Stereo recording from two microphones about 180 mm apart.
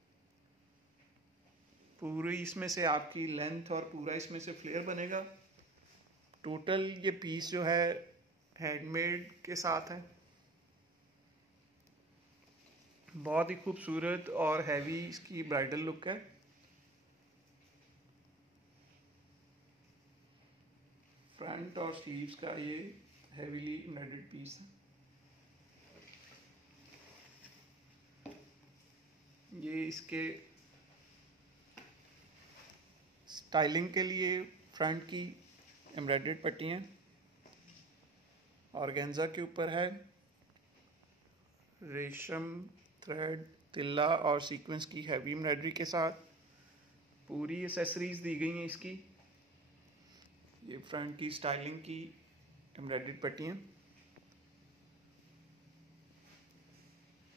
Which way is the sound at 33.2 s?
25° right (ahead or behind).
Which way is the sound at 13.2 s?
10° right (ahead or behind).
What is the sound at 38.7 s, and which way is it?
Speech, 25° right (ahead or behind).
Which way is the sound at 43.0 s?
25° right (ahead or behind).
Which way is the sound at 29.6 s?
10° right (ahead or behind).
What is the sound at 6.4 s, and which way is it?
Speech, 30° right (ahead or behind).